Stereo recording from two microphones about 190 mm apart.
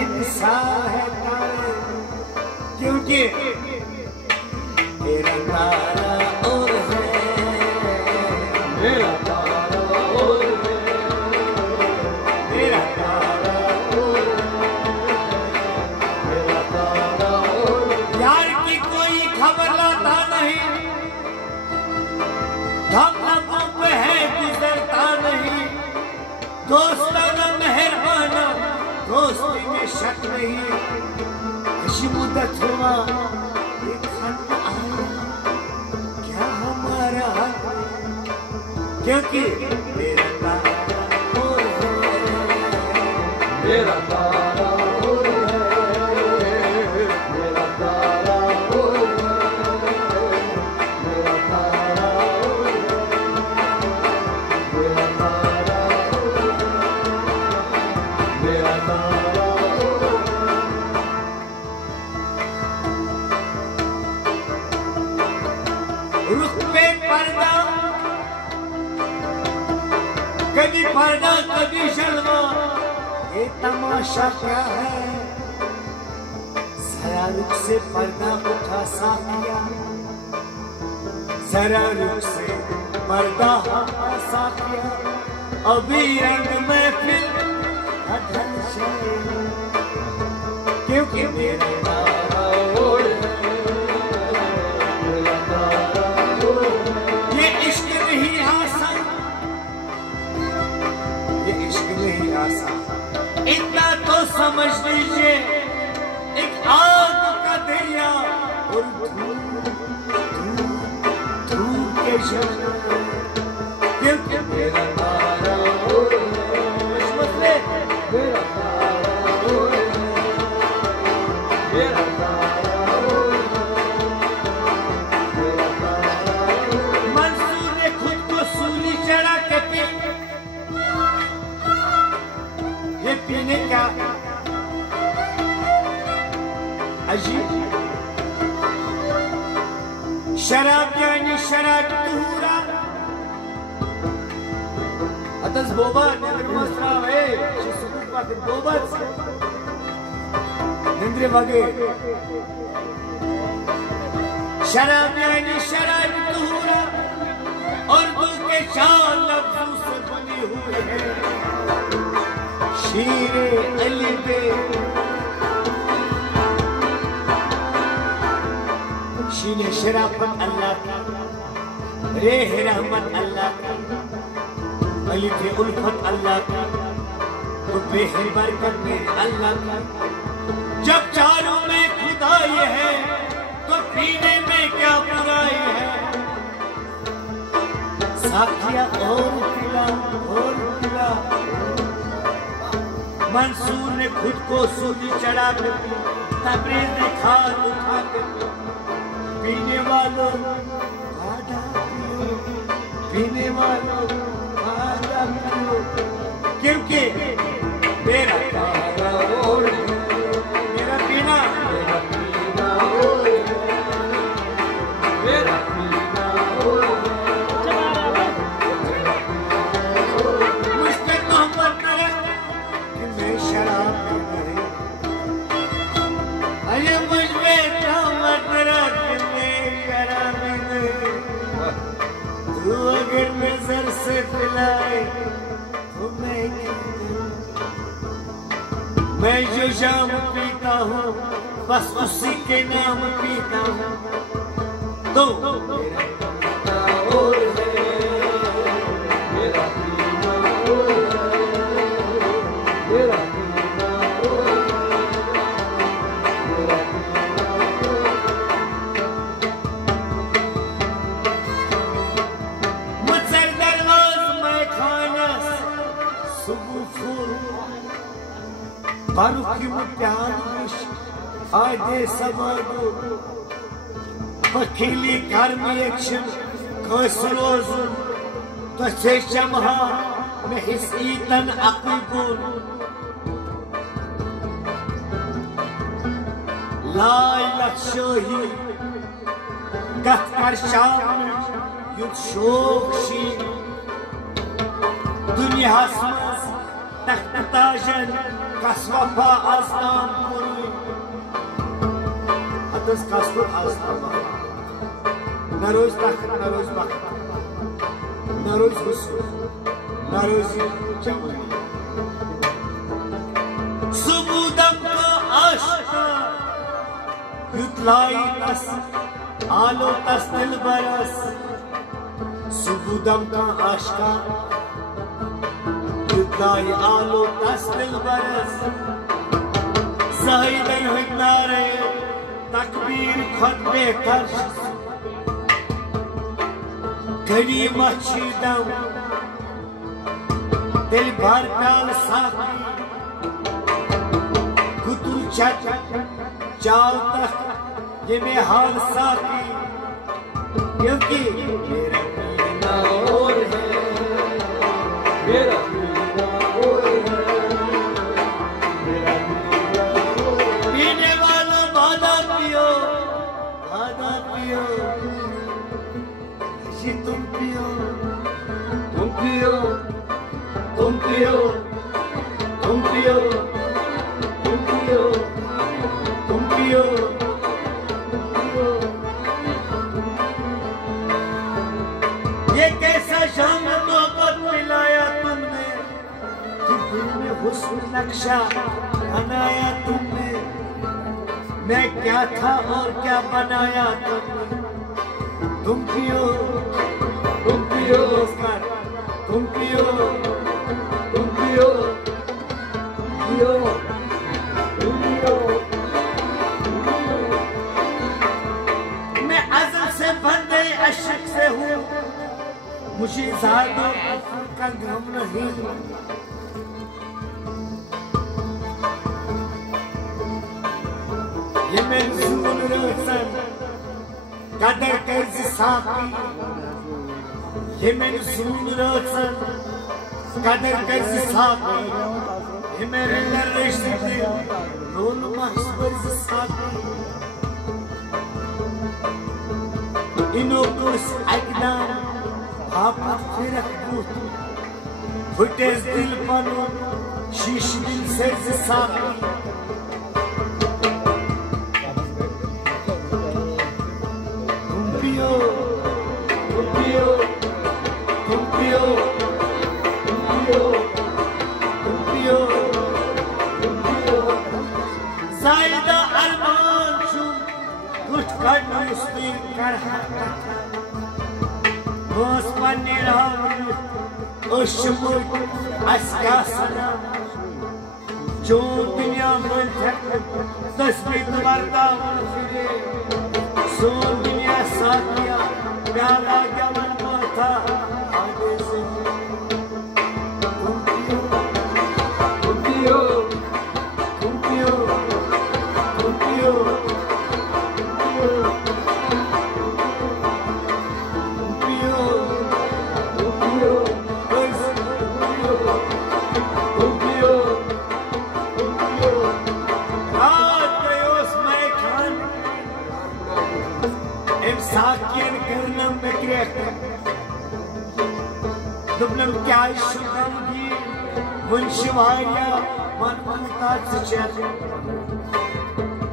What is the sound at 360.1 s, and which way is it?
Music, 25° left (ahead or behind).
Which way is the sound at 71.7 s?
25° left (ahead or behind).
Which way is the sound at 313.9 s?
20° left (ahead or behind).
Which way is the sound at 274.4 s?
25° left (ahead or behind).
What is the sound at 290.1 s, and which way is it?
Speech, 25° left (ahead or behind).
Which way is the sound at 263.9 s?
60° left (ahead or behind).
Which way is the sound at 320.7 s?
25° left (ahead or behind).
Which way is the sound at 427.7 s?
20° left (ahead or behind).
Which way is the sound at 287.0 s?
25° left (ahead or behind).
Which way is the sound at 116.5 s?
20° left (ahead or behind).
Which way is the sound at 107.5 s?
20° left (ahead or behind).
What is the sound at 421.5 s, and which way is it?
Music, 20° left (ahead or behind).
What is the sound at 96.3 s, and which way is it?
Music, 25° left (ahead or behind).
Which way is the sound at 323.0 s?
25° left (ahead or behind).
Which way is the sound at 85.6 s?
25° left (ahead or behind).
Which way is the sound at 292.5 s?
25° left (ahead or behind).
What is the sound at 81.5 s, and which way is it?
Music, 25° left (ahead or behind).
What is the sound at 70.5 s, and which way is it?
Music, 25° left (ahead or behind).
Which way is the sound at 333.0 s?
25° left (ahead or behind).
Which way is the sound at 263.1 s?
25° left (ahead or behind).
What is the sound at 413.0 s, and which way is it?
Speech, 25° left (ahead or behind).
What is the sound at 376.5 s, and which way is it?
Music, 25° left (ahead or behind).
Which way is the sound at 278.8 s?
25° left (ahead or behind).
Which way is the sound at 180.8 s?
25° left (ahead or behind).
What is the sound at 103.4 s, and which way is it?
Music, 20° left (ahead or behind).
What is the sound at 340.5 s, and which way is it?
Music, 25° left (ahead or behind).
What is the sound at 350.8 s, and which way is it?
A man's voice, 20° left (ahead or behind).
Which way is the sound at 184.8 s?
25° left (ahead or behind).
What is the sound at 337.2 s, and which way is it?
A man's voice, 25° left (ahead or behind).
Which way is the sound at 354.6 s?
20° left (ahead or behind).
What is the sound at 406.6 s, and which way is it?
Music, 25° left (ahead or behind).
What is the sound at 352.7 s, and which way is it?
Music, 20° left (ahead or behind).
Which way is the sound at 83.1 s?
25° left (ahead or behind).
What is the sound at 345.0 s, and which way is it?
A man's voice, 25° left (ahead or behind).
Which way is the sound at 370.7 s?
25° left (ahead or behind).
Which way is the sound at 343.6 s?
25° left (ahead or behind).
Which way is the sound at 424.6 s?
25° left (ahead or behind).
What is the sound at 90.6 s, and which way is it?
Music, 25° left (ahead or behind).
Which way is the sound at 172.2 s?
25° left (ahead or behind).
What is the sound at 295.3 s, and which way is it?
Speech, 20° left (ahead or behind).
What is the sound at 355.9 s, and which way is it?
Tabla, 25° left (ahead or behind).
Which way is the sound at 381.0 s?
25° left (ahead or behind).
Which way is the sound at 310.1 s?
20° left (ahead or behind).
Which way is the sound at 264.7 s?
25° left (ahead or behind).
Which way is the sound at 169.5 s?
25° left (ahead or behind).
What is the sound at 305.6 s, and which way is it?
Speech, 20° left (ahead or behind).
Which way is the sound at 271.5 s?
20° left (ahead or behind).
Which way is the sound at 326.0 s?
25° left (ahead or behind).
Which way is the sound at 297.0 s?
25° left (ahead or behind).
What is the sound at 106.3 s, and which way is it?
Music, 20° left (ahead or behind).